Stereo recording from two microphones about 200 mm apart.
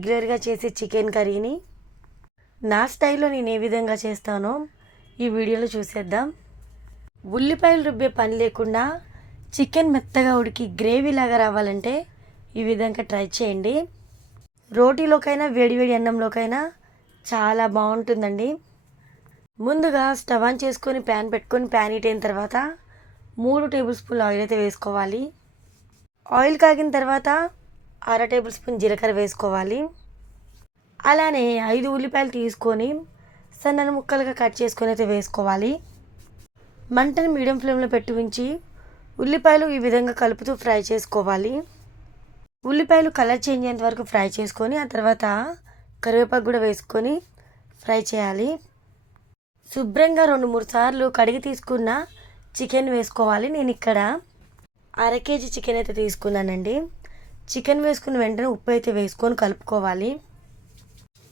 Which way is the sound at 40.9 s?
15° right (ahead or behind).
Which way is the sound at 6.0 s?
Centre (ahead or behind).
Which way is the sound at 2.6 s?
15° right (ahead or behind).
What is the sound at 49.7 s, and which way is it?
A woman's voice, 20° right (ahead or behind).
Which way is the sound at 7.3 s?
20° right (ahead or behind).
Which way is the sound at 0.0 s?
Centre (ahead or behind).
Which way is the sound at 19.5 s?
15° right (ahead or behind).